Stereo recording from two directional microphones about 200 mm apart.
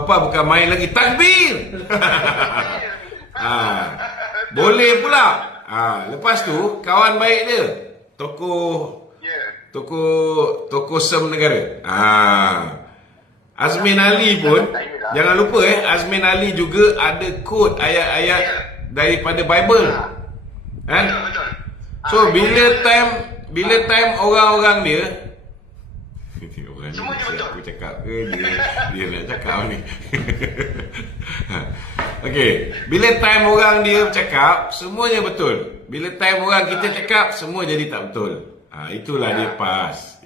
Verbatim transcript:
Apa bukan main lagi, takbir. ha, boleh pula. Ha, lepas tu kawan baik dia, tokoh tokoh tokoh Sem Negara. Ha, Azmin Ali pun jangan lupa eh, Azmin Ali juga ada kod ayat-ayat daripada Bible. Kan? So bila time bila time orang-orang dia semua betul. Aku cakap ke dia, dia nak cakap ni. Okey, bila time orang dia cakap, semuanya betul. Bila time orang kita cakap, semua jadi tak betul. Ha, itulah dia pas.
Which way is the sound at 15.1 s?
5° left (ahead or behind).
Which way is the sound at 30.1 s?
5° left (ahead or behind).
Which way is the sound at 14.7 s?
20° left (ahead or behind).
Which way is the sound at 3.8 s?
20° left (ahead or behind).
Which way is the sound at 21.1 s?
25° left (ahead or behind).